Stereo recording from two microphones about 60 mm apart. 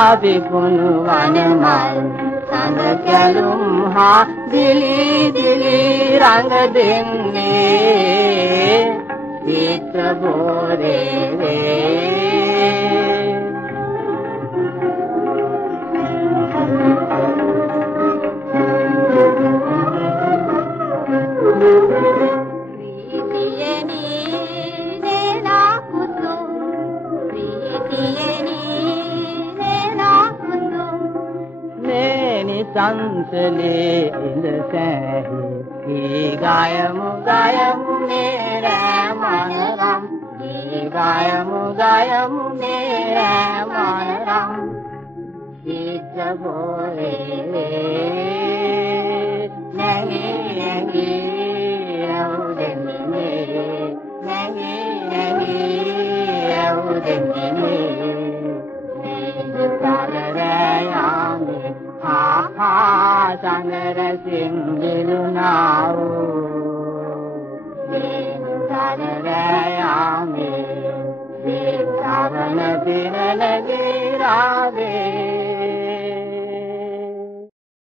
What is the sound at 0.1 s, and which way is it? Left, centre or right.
Music, right.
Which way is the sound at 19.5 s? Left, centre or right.
Right.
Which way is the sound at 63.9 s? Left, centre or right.
Right.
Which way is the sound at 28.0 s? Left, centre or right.
Right.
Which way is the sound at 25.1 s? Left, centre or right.
Right.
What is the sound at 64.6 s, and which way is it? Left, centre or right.
Music, right.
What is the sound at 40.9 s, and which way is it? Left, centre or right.
Mantra, right.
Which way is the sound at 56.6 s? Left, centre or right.
Right.